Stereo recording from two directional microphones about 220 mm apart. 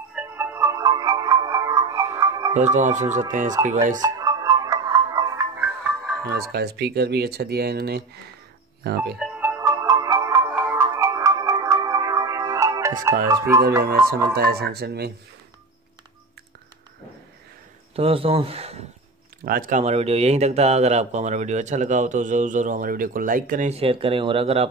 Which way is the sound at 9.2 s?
5° right (ahead or behind).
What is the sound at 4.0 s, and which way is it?
Music, 15° right (ahead or behind).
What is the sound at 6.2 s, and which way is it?
Speech, 45° right (ahead or behind).